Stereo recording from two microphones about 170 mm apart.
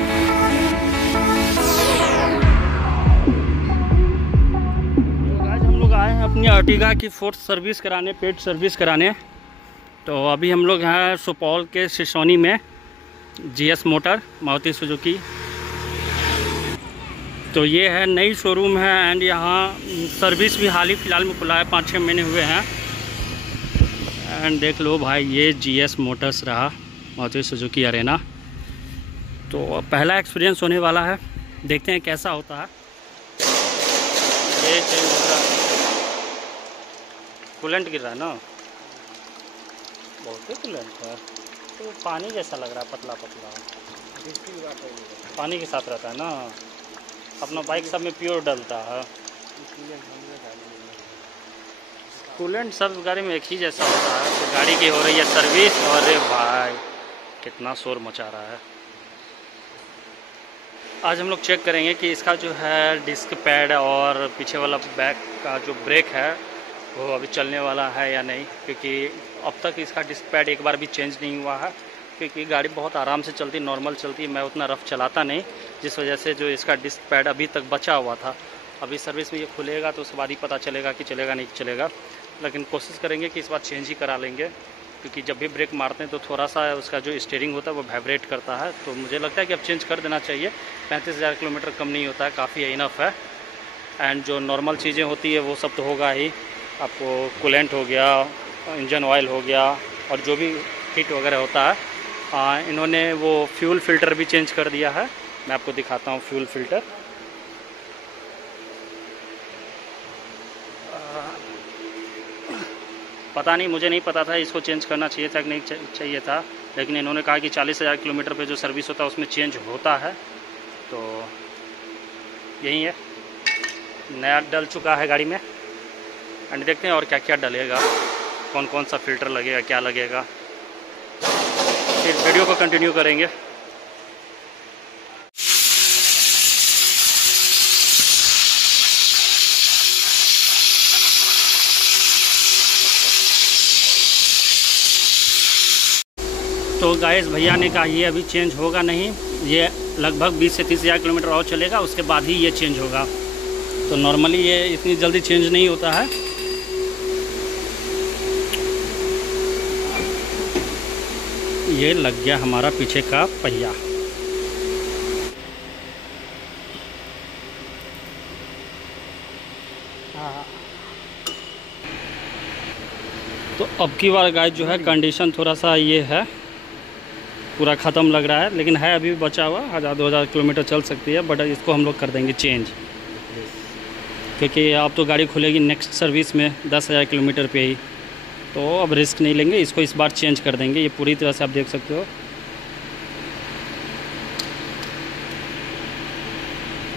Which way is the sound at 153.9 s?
Centre (ahead or behind).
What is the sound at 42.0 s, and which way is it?
Speech, 5° right (ahead or behind).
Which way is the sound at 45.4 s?
5° right (ahead or behind).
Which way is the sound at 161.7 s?
Centre (ahead or behind).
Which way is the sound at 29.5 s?
5° right (ahead or behind).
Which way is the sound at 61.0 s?
Centre (ahead or behind).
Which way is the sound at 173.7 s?
Centre (ahead or behind).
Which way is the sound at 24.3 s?
5° left (ahead or behind).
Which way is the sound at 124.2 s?
Centre (ahead or behind).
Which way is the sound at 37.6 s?
Centre (ahead or behind).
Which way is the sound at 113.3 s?
5° left (ahead or behind).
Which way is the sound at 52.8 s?
Centre (ahead or behind).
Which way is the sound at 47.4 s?
5° right (ahead or behind).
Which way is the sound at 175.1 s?
5° left (ahead or behind).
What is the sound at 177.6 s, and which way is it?
Speech, 5° left (ahead or behind).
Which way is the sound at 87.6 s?
5° right (ahead or behind).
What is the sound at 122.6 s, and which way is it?
Speech, centre (ahead or behind).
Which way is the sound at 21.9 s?
5° right (ahead or behind).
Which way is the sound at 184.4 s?
5° left (ahead or behind).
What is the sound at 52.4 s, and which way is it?
Speech, 15° left (ahead or behind).